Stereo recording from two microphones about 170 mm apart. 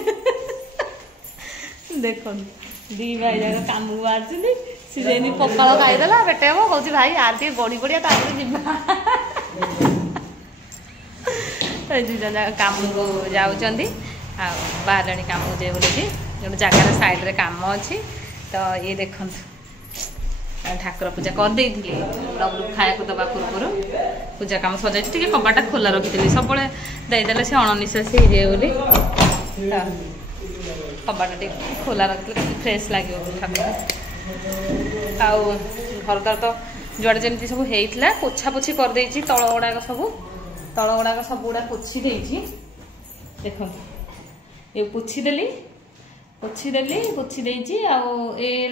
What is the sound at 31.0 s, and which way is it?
A woman's voice, 5° left (ahead or behind).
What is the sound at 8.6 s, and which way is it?
Laughter, 10° right (ahead or behind).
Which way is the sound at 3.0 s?
40° right (ahead or behind).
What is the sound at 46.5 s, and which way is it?
Speech, 45° left (ahead or behind).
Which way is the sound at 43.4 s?
45° left (ahead or behind).